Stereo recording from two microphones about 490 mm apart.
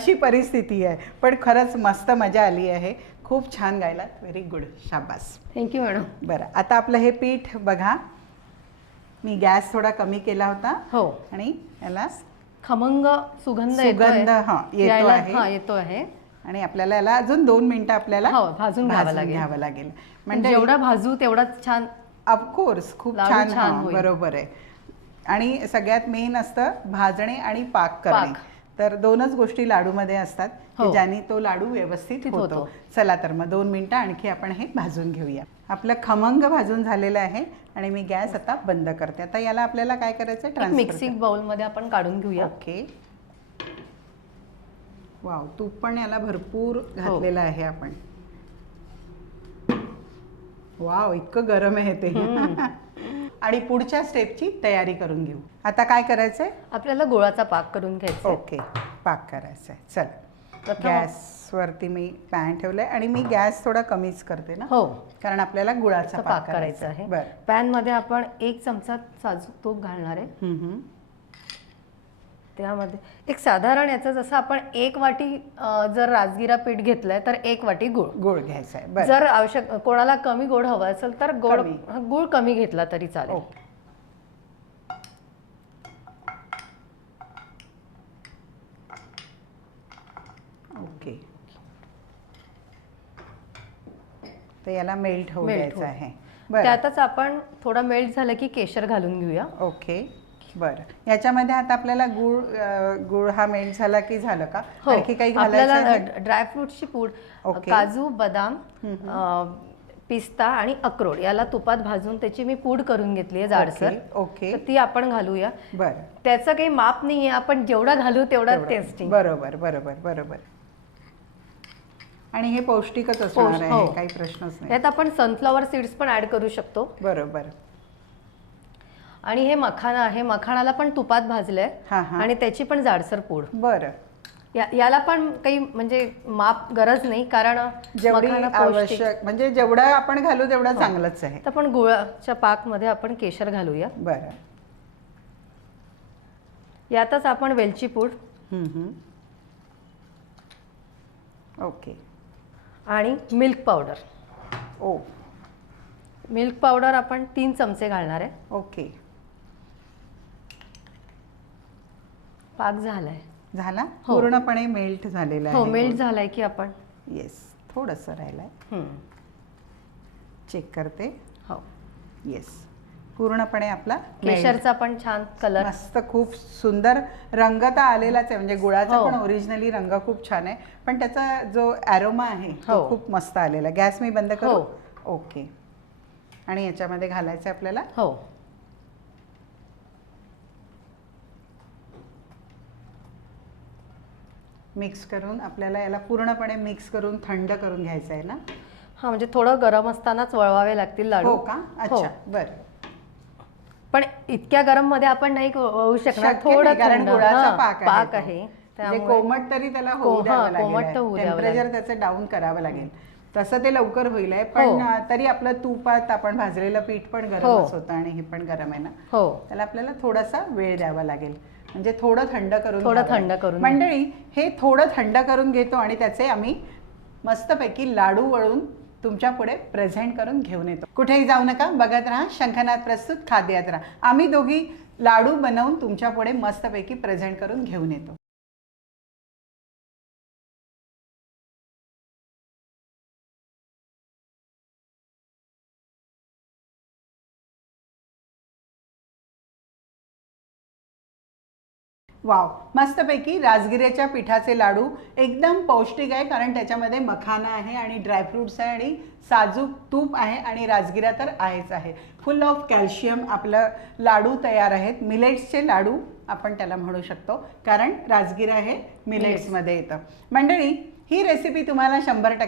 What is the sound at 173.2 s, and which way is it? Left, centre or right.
A woman's voice, right.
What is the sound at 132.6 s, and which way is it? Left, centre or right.
A woman's voice, left.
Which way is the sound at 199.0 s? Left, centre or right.
Left.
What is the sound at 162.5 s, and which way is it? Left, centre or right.
A woman's voice, left.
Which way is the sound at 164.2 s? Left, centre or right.
Right.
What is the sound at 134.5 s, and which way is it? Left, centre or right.
A woman's voice, left.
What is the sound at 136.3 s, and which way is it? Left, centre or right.
A woman's voice, left.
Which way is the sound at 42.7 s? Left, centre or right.
Right.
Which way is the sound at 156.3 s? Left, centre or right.
Left.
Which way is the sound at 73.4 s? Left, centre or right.
Left.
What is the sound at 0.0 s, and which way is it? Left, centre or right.
A woman's voice, right.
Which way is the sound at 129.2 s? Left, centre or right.
Left.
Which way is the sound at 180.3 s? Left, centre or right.
Right.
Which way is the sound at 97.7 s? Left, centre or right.
Left.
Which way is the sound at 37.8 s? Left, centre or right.
Right.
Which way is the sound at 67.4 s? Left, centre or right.
Left.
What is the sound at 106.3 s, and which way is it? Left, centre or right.
A woman's voice, left.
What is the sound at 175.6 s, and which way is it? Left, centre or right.
A woman's voice, right.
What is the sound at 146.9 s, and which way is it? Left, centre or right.
A woman's voice, left.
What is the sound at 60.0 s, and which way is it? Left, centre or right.
Speech, right.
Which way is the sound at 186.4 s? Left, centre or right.
Right.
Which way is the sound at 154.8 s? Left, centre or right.
Right.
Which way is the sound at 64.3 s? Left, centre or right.
Right.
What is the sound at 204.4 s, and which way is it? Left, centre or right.
A woman's voice, left.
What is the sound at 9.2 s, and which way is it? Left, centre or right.
Speech, right.